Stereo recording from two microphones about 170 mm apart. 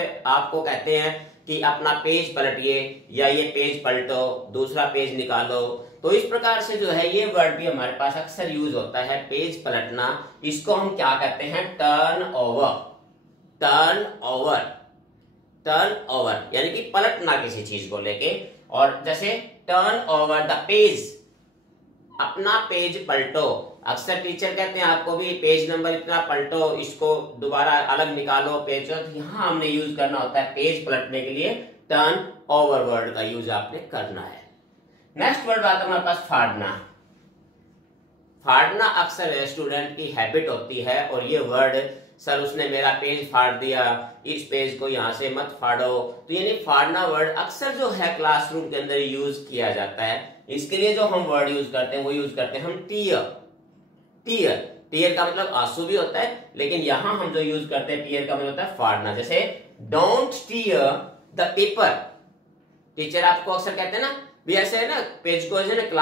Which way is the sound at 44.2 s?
15° left (ahead or behind).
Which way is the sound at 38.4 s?
20° left (ahead or behind).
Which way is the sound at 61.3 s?
20° left (ahead or behind).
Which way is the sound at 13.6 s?
20° left (ahead or behind).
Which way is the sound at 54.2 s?
20° left (ahead or behind).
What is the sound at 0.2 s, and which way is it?
Speech, 20° left (ahead or behind).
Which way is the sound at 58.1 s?
20° left (ahead or behind).